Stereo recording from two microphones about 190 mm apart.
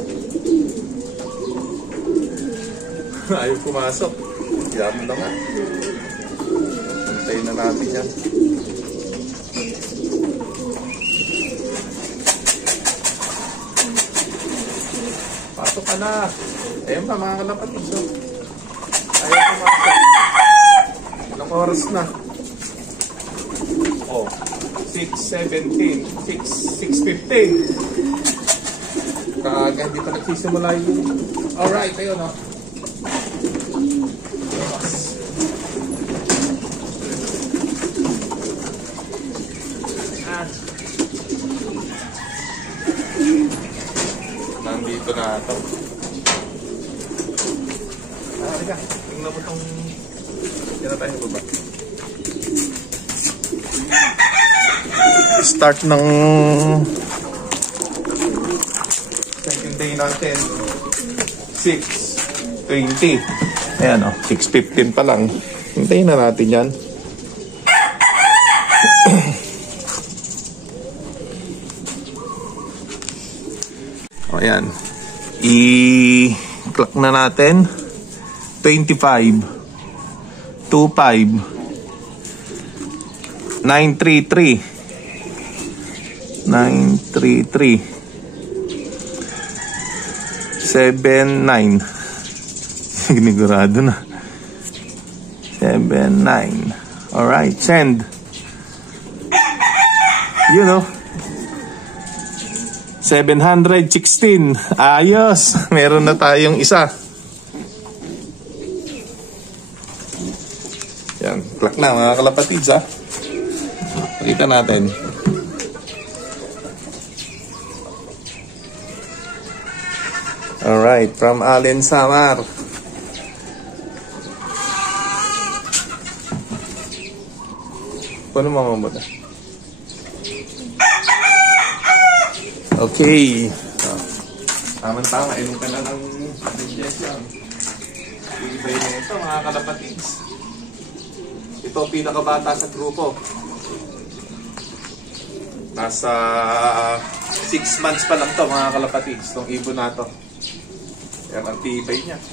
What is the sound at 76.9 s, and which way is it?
Speech, 5° left (ahead or behind).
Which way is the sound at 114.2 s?
30° left (ahead or behind).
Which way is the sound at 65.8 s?
40° right (ahead or behind).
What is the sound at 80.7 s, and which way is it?
A man's voice, 5° left (ahead or behind).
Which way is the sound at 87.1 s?
5° right (ahead or behind).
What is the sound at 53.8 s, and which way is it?
Chicken, 65° left (ahead or behind).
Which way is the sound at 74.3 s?
20° left (ahead or behind).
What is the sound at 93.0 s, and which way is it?
Speech, 10° right (ahead or behind).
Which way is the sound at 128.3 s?
15° left (ahead or behind).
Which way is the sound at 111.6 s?
20° left (ahead or behind).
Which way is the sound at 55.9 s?
10° left (ahead or behind).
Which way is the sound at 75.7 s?
Centre (ahead or behind).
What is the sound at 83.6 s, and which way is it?
A man's voice, 5° right (ahead or behind).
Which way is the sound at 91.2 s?
5° right (ahead or behind).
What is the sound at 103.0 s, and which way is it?
Speech, 30° right (ahead or behind).